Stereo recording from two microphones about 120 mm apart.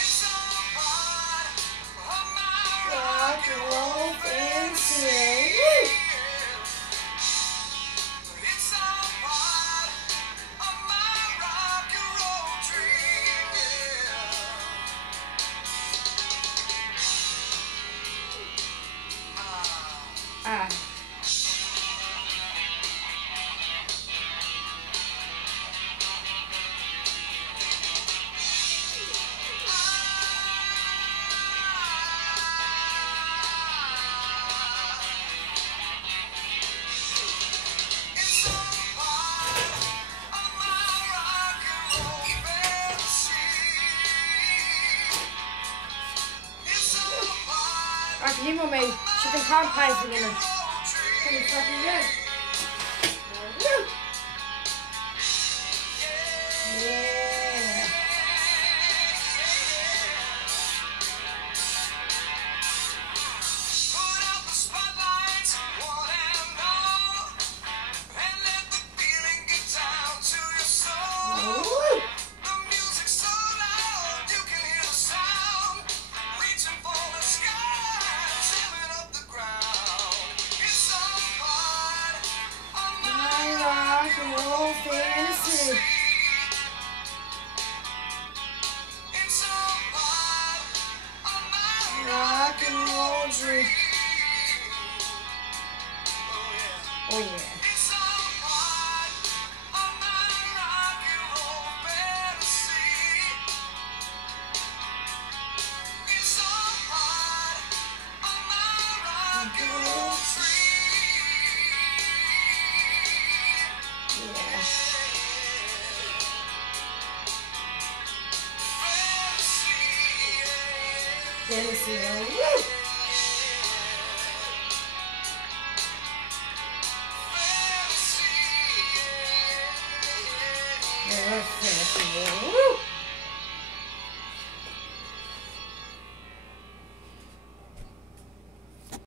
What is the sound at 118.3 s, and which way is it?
Music, 15° right (ahead or behind).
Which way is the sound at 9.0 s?
15° right (ahead or behind).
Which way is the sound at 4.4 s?
50° right (ahead or behind).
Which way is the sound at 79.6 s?
15° right (ahead or behind).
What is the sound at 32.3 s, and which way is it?
Music, 20° right (ahead or behind).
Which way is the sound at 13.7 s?
15° right (ahead or behind).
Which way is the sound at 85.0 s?
45° right (ahead or behind).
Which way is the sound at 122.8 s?
15° right (ahead or behind).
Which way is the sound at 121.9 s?
20° right (ahead or behind).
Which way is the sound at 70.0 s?
15° right (ahead or behind).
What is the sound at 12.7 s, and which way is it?
Music, 45° right (ahead or behind).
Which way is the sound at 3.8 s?
15° right (ahead or behind).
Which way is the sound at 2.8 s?
45° right (ahead or behind).